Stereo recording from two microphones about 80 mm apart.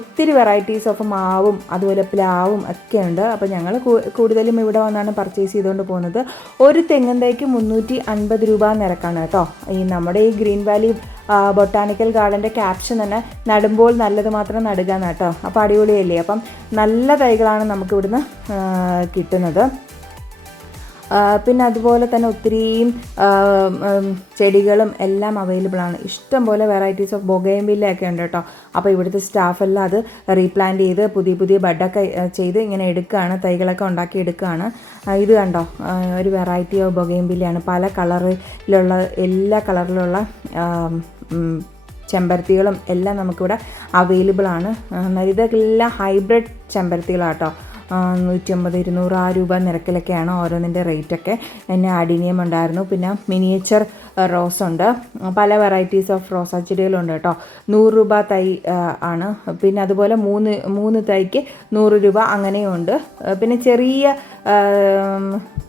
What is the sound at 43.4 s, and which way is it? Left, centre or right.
Music, left.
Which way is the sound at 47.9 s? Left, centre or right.
Left.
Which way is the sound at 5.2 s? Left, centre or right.
Left.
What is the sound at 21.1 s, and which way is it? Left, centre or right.
Speech, left.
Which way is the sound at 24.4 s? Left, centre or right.
Left.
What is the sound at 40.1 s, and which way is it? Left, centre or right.
Music, left.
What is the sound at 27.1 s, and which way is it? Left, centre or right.
A woman's voice, left.